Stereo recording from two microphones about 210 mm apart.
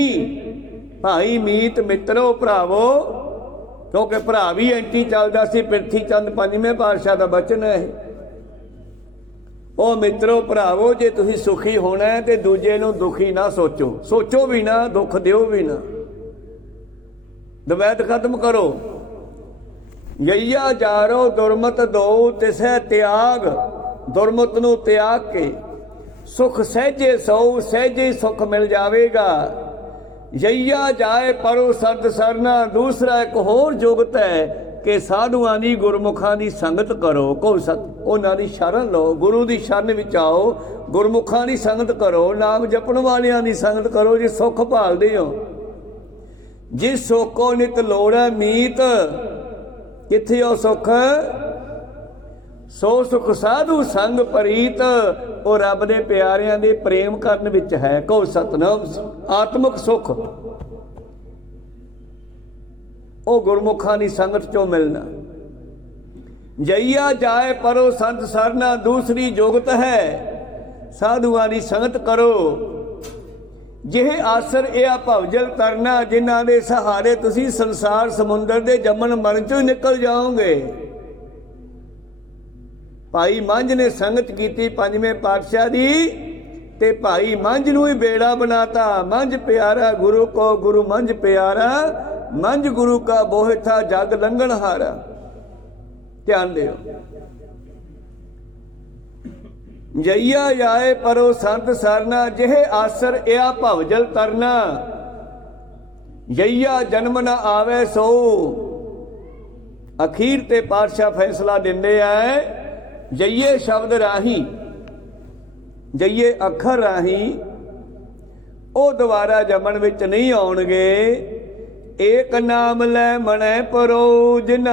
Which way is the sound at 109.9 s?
20° left (ahead or behind).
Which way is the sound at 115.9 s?
15° left (ahead or behind).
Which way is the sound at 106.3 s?
20° left (ahead or behind).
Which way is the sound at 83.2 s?
20° left (ahead or behind).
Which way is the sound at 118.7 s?
15° left (ahead or behind).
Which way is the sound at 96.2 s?
20° left (ahead or behind).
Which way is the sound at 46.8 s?
15° left (ahead or behind).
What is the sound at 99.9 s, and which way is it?
Speech, 20° left (ahead or behind).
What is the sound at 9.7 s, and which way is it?
Speech, 20° left (ahead or behind).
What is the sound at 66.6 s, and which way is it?
A man's voice, 15° left (ahead or behind).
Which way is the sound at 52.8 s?
20° left (ahead or behind).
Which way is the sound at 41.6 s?
20° left (ahead or behind).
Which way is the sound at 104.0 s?
20° left (ahead or behind).